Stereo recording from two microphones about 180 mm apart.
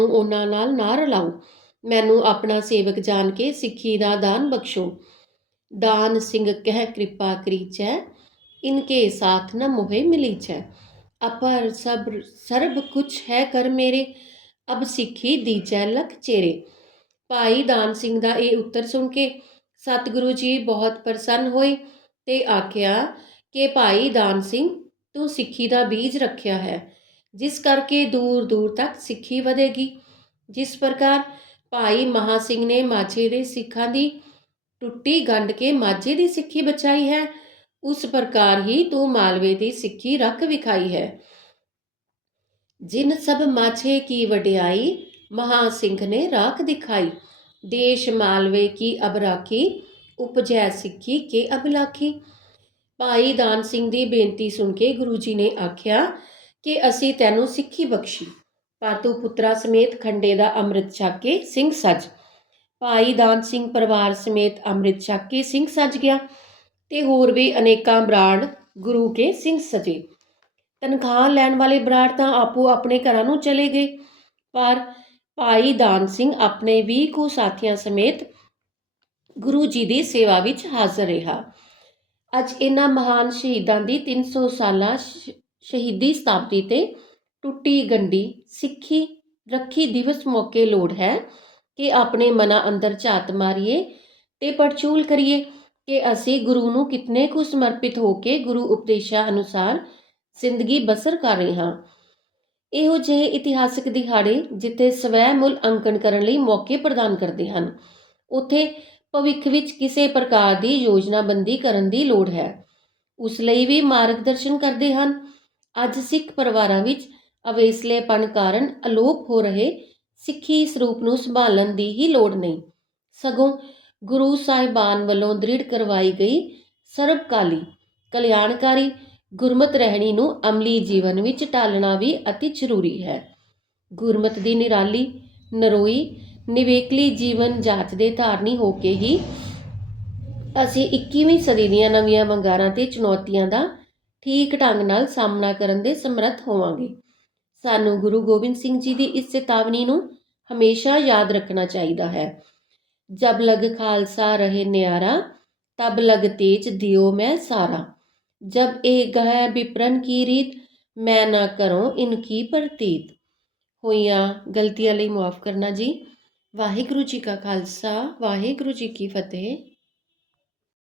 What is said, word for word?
ਉਹਨਾਂ ਨਾਲ ਨਾ ਰਲਾਓ। ਮੈਨੂੰ ਆਪਣਾ ਸੇਵਕ ਜਾਣ ਕੇ ਸਿੱਖੀ ਦਾ ਦਾਨ ਬਖਸ਼ੋ। दान सिंह कह कृपा करीचै, इनके साथ न मोहे मिलीचै। अपर सब सर्ब कुछ है कर मेरे, अब सिੱਖੀ दीजै लख चेरे। भाई दान सिंह ਦਾ ਇਹ ਉੱਤਰ ਸੁਣ ਕੇ ਸਤਿਗੁਰੂ ਜੀ ਬਹੁਤ ਪ੍ਰਸੰਨ ਹੋਏ ਤੇ ਆਖਿਆ ਕਿ ਭਾਈ ਦਾਨ ਸਿੰਘ, ਤੂੰ ਸਿੱਖੀ ਦਾ ਬੀਜ ਰੱਖਿਆ ਹੈ, ਜਿਸ ਕਰਕੇ ਦੂਰ ਦੂਰ ਤੱਕ ਸਿੱਖੀ ਵਧੇਗੀ। ਜਿਸ ਪ੍ਰਕਾਰ ਭਾਈ ਮਹਾ ਸਿੰਘ ਨੇ ਮਾਝੇ ਦੇ ਸਿੱਖਾਂ ਦੀ ਟੁੱਟੀ ਗੰਢ ਕੇ ਮਾਝੇ ਦੀ ਸਿੱਖੀ ਬਚਾਈ ਹੈ, ਉਸ ਪ੍ਰਕਾਰ ਹੀ ਤੂੰ ਮਾਲਵੇ ਦੀ ਸਿੱਖੀ ਰੱਖ ਵਿਖਾਈ ਹੈ। ਜਿਨ ਸਭ ਮਾਝੇ ਕੀ ਵਡਿਆਈ, ਮਹਾ ਸਿੰਘ ਨੇ ਰਾਖ ਦਿਖਾਈ। ਦੇਸ਼ ਮਾਲਵੇ ਕੀ ਅਬ ਰਾਖੀ, ਉਪਜੈ ਸਿੱਖੀ ਕੇ ਅਬਲਾਖੀ। ਭਾਈ ਦਾਨ ਸਿੰਘ ਦੀ ਬੇਨਤੀ ਸੁਣ ਕੇ ਗੁਰੂ ਜੀ ਨੇ ਆਖਿਆ ਕਿ ਅਸੀਂ ਤੈਨੂੰ ਸਿੱਖੀ ਬਖਸ਼ੀ, ਪਰ ਤੂੰ ਪੁੱਤਰਾ ਸਮੇਤ ਖੰਡੇ ਦਾ ਅੰਮ੍ਰਿਤ ਛਕ ਕੇ ਸਿੰਘ ਸੱਜ। ਭਾਈ ਦਾਨ ਸਿੰਘ ਪਰਿਵਾਰ ਸਮੇਤ ਅੰਮ੍ਰਿਤ ਛਕ ਕੇ ਸਿੰਘ ਸੱਜ ਗਿਆ ਤੇ ਹੋਰ ਵੀ ਅਨੇਕਾਂ ਬਰਾੜ ਗੁਰੂ ਕੇ ਸਿੰਘ ਸਜੇ। ਤਨਖਾਹ ਲੈਣ ਵਾਲੇ ਬਰਾੜ ਤਾਂ ਆਪੋ ਆਪਣੇ ਘਰਾਂ ਨੂੰ ਚਲੇ ਗਏ, ਪਰ ਭਾਈ ਦਾਨ ਸਿੰਘ ਆਪਣੇ ਵੀਹ ਕੁ ਸਾਥੀਆਂ ਸਮੇਤ ਗੁਰੂ ਜੀ ਦੀ ਸੇਵਾ ਵਿੱਚ ਹਾਜ਼ਰ ਰਿਹਾ। ਅੱਜ ਇਹਨਾਂ ਮਹਾਨ ਸ਼ਹੀਦਾਂ ਦੀ ਤਿੰਨ ਸੌ ਸਾਲਾ ਸ਼ਹੀਦੀ ਸਤਾਬਦੀ ਤੇ ਟੁੱਟੀ ਗੰਢੀ ਸਿੱਖੀ ਰੱਖੀ ਦਿਵਸ ਮੌਕੇ ਲੋੜ ਹੈ ਕਿ ਆਪਣੇ ਮਨਾਂ ਅੰਦਰ ਝਾਤ ਮਾਰੀਏ ਤੇ ਪੜਚੋਲ ਕਰੀਏ ਕਿ ਅਸੀਂ ਗੁਰੂ ਨੂੰ ਕਿਤਨੇ ਕੁ ਸਮਰਪਿਤ ਹੋ ਕੇ ਗੁਰੂ ਉਪਦੇਸ਼ਾਂ ਅਨੁਸਾਰ ਜ਼ਿੰਦਗੀ ਬਸਰ ਕਰ ਰਹੇ ਹਾਂ। ਇਹੋ ਜਿਹੇ ਇਤਿਹਾਸਕ ਦਿਹਾੜੇ ਜਿੱਥੇ ਸਵੈ ਮੁੱਲ ਅੰਕਣ ਕਰਨ ਲਈ ਮੌਕੇ ਪ੍ਰਦਾਨ ਕਰਦੇ ਹਨ, ਉੱਥੇ ਭਵਿੱਖ ਵਿੱਚ ਕਿਸੇ ਪ੍ਰਕਾਰ ਦੀ ਯੋਜਨਾਬੰਦੀ ਕਰਨ ਦੀ ਲੋੜ ਹੈ, ਉਸ ਲਈ ਵੀ ਮਾਰਗਦਰਸ਼ਨ ਕਰਦੇ ਹਨ। ਅੱਜ ਸਿੱਖ ਪਰਿਵਾਰਾਂ ਵਿੱਚ ਅਵੇਸਲੇਪਣ ਕਾਰਨ ਅਲੋਪ ਹੋ ਰਹੇ ਸਿੱਖੀ ਸਰੂਪ ਨੂੰ ਸੰਭਾਲਣ ਦੀ ਹੀ ਲੋੜ ਨਹੀਂ, ਸਗੋਂ ਗੁਰੂ ਸਾਹਿਬਾਨ ਵੱਲੋਂ ਦ੍ਰਿੜ ਕਰਵਾਈ ਗਈ ਸਰਬਕਾਲੀ ਕਲਿਆਣਕਾਰੀ ਗੁਰਮਤ ਰਹਿਣੀ ਨੂੰ ਅਮਲੀ ਜੀਵਨ ਵਿੱਚ ਢਾਲਣਾ ਵੀ ਅਤੀ ਜ਼ਰੂਰੀ ਹੈ। ਗੁਰਮਤ ਦੀ ਨਿਰਾਲੀ ਨਰੋਈ ਨਿਵੇਕਲੀ ਜੀਵਨ ਜਾਚ ਦੇ ਧਾਰਨੀ ਹੋ ਕੇ ਹੀ ਅਸੀਂ ਇੱਕੀਵੀਂ ਸਦੀ ਦੀਆਂ ਨਵੀਆਂ ਵੰਗਾਰਾਂ ਤੇ ਚੁਣੌਤੀਆਂ ਦਾ ਠੀਕ ਢੰਗ ਨਾਲ ਸਾਹਮਣਾ ਕਰਨ ਦੇ ਸਮਰੱਥ ਹੋਵਾਂਗੇ। ਸਾਨੂੰ ਗੁਰੂ ਗੋਬਿੰਦ ਸਿੰਘ ਜੀ ਦੀ ਇਸ ਚੇਤਾਵਨੀ ਨੂੰ ਹਮੇਸ਼ਾ ਯਾਦ ਰੱਖਣਾ ਚਾਹੀਦਾ ਹੈ। ਜਬ ਲਗ ਖਾਲਸਾ ਰਹੇ ਨਿਆਰਾ, ਤਬ ਲਗ ਤੇਜ ਦਿਓ ਮੈਂ ਸਾਰਾ। जब ए गह विप्रन की रीत, मैं ना करूँ इनकी प्रतीत। होइयां गलतियां लई मुआफ करना जी। वाहिगुरू जी का खालसा, वाहिगुरू जी की फतेह।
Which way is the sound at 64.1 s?
35° right (ahead or behind).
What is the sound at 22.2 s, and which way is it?
A woman's voice, 45° right (ahead or behind).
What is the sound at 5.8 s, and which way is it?
A woman's voice, 40° right (ahead or behind).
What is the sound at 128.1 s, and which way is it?
A woman's voice, 30° right (ahead or behind).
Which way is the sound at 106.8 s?
30° right (ahead or behind).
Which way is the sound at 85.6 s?
30° right (ahead or behind).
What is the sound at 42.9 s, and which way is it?
A woman's voice, 45° right (ahead or behind).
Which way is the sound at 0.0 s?
35° right (ahead or behind).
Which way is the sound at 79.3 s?
35° right (ahead or behind).